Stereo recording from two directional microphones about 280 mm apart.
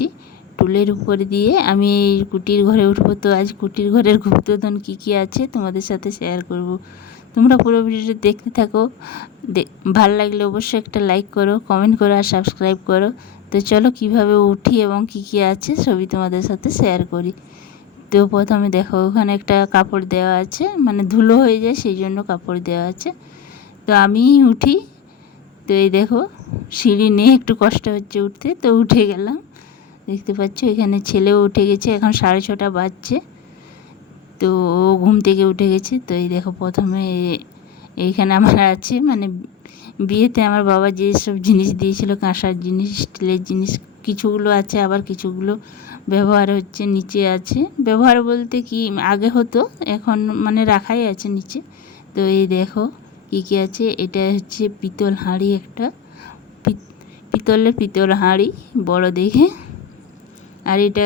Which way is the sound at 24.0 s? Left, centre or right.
Left.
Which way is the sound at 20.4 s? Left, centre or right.
Left.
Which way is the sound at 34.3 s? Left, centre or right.
Left.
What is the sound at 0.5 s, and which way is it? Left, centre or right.
Speech, left.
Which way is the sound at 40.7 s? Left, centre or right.
Left.